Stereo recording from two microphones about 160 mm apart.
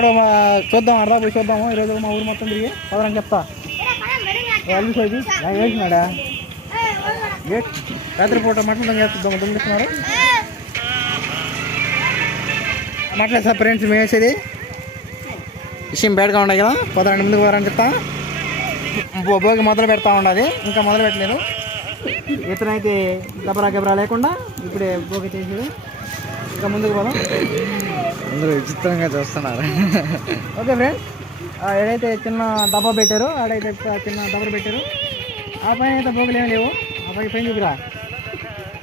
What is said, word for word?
చూద్దాం అడదా పోయి చూద్దాము ఈరోజు మా ఊరు మొత్తం తిరిగి పదరని చెప్తా అల్లిపోయి వేసినాడా రాత్రిపూట మటన్ చేస్తాం దొంగిస్తున్నారు మటన్ సార్ ఫ్రెండ్స్ మేము వేసేది విషయం బేడగా ఉన్నాయి కదా పదరెండు ముందుకు పోరని చెప్తా భోగి మొదలు పెడతా ఉండదు ఇంకా మొదలు పెట్టలేదు ఇతనైతే గబరా గబరా లేకుండా ఇప్పుడే భోగి చేసేది ఇంకా ముందుకు పోదాం అందరూ విచిత్రంగా చూస్తున్నారు ఓకే ఫ్రెండ్స్ ఏదైతే చిన్న డబ్బా పెట్టారో ఆడైతే చిన్న డబ్బలు పెట్టారు ఆ పైన అయితే భోగులు ఏమి లేవు ఆ పైన పైన చూపిరా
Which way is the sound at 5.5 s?
45° left (ahead or behind).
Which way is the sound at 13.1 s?
80° left.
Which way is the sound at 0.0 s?
65° left (ahead or behind).